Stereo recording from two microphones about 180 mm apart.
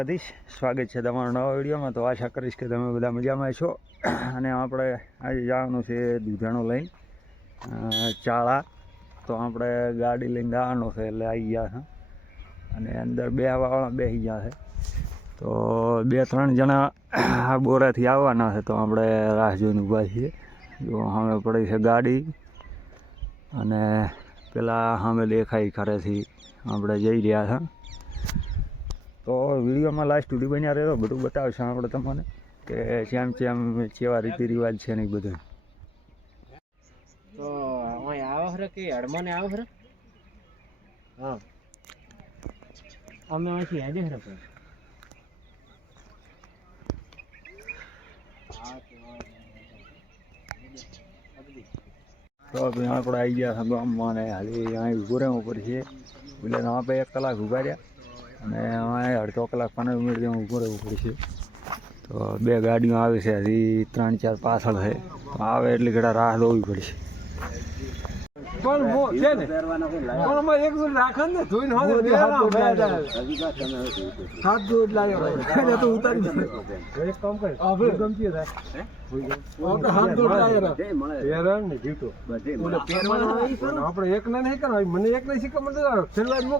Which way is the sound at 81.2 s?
15° right (ahead or behind).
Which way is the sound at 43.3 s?
35° right (ahead or behind).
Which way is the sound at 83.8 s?
5° left (ahead or behind).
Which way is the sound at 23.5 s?
30° right (ahead or behind).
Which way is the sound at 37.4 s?
55° right (ahead or behind).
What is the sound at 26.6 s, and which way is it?
Speech, centre (ahead or behind).